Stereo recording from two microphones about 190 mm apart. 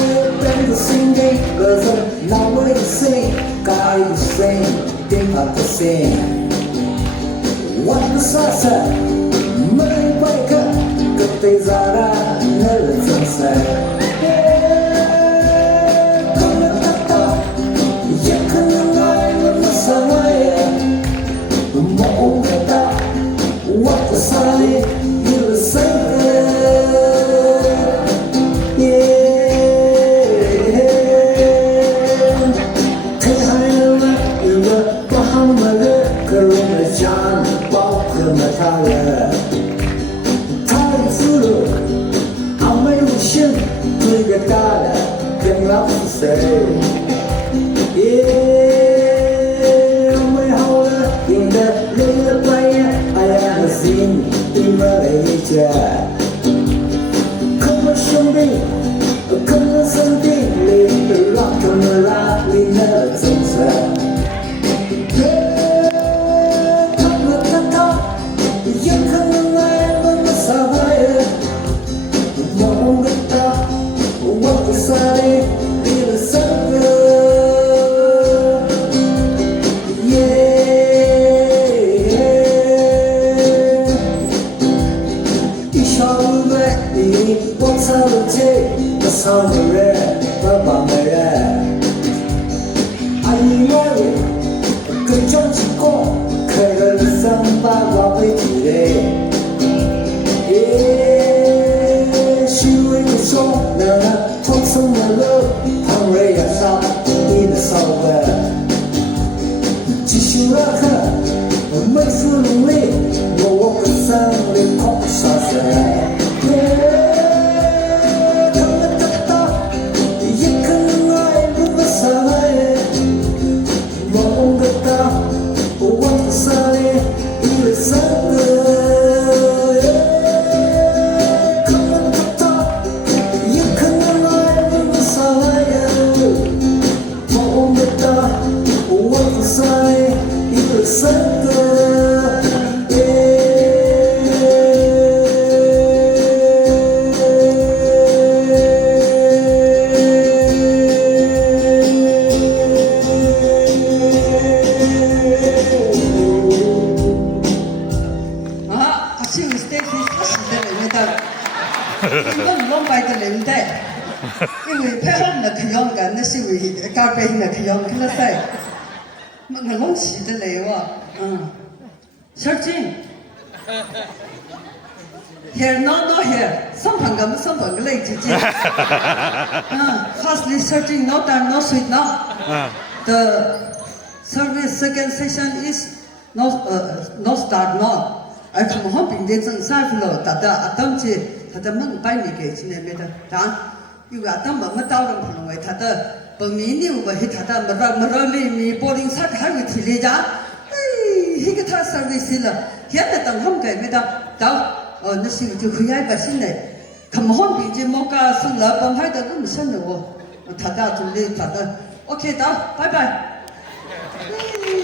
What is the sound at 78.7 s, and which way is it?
Music, 55° left (ahead or behind).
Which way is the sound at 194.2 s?
55° left (ahead or behind).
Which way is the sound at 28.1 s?
55° left (ahead or behind).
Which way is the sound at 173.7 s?
65° right (ahead or behind).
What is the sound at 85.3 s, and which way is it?
Music, 55° left (ahead or behind).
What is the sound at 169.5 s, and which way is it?
Speech, 45° left (ahead or behind).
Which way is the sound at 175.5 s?
50° left (ahead or behind).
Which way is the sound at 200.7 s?
55° left (ahead or behind).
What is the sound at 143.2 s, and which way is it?
Music, 60° left (ahead or behind).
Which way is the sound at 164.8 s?
40° left (ahead or behind).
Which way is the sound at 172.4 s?
50° left (ahead or behind).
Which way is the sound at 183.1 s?
55° left (ahead or behind).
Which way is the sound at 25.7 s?
55° left (ahead or behind).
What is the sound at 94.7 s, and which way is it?
Music, 55° left (ahead or behind).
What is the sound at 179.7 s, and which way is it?
A man's voice, 55° left (ahead or behind).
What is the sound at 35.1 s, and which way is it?
Music, 60° left (ahead or behind).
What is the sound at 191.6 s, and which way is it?
A man's voice, 55° left (ahead or behind).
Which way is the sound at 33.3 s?
60° left (ahead or behind).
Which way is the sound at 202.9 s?
55° left (ahead or behind).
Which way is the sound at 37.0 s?
60° left (ahead or behind).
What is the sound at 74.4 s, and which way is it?
Music, 55° left (ahead or behind).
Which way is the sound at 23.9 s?
55° left (ahead or behind).